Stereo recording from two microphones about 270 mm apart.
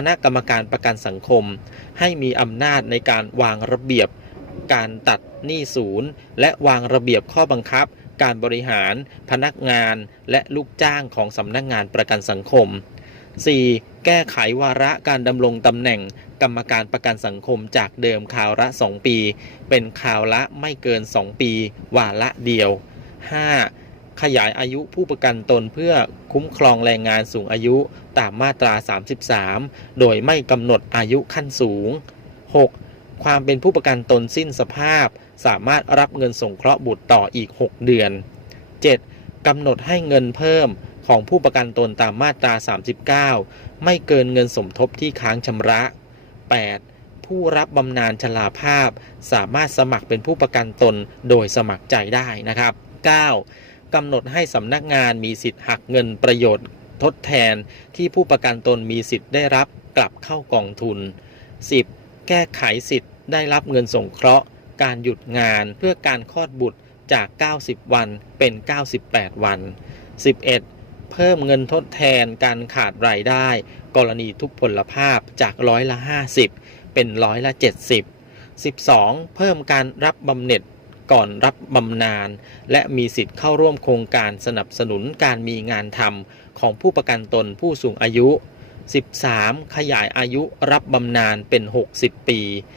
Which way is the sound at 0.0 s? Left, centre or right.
Left.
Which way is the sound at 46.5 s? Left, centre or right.
Left.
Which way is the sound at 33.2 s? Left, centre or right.
Left.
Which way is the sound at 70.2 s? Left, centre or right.
Left.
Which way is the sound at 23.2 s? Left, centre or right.
Left.